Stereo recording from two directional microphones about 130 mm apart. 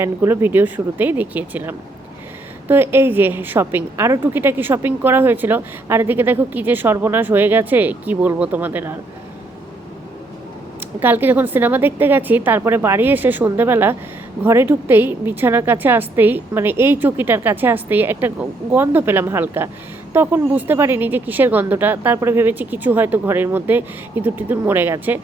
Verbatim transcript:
ব্র্যান্ডগুলো video শুরুতেই দেখিয়েছিলাম। তো এই যে শপিং, আরও টুকিটাকি শপিং করা হয়েছিল। আর এদিকে দেখো কী যে সর্বনাশ হয়ে গেছে, কি বলবো তোমাদের। আর কালকে যখন সিনেমা দেখতে গেছি, তারপরে বাড়ি এসে সন্ধ্যেবেলা ঘরে ঢুকতেই, বিছানার কাছে আসতেই, মানে এই চৌকিটার কাছে আসতেই একটা গন্ধ পেলাম হালকা। তখন বুঝতে পারিনি যে কিসের গন্ধটা। তারপরে ভেবেছি কিছু হয়তো ঘরের মধ্যে ইঁদুর টিঁদুর মরে গেছে।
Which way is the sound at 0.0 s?
15° right (ahead or behind).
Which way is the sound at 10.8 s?
15° right (ahead or behind).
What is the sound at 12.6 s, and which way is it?
A woman's voice, 20° right (ahead or behind).